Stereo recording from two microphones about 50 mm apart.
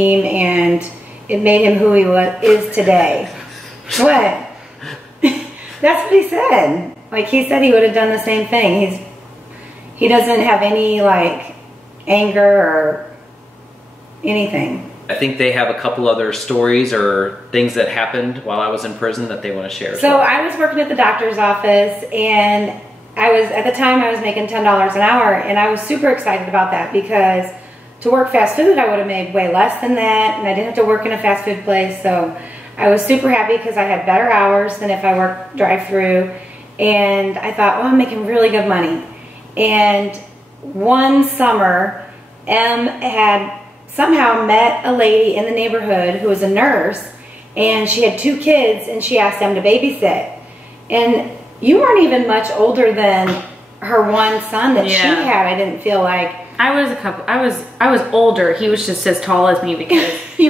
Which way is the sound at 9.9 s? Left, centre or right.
Right.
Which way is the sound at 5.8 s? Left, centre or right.
Right.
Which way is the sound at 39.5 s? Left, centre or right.
Right.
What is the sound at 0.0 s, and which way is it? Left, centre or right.
A woman's voice, right.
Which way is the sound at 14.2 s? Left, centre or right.
Right.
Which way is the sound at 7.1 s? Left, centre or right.
Right.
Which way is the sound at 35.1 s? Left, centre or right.
Centre.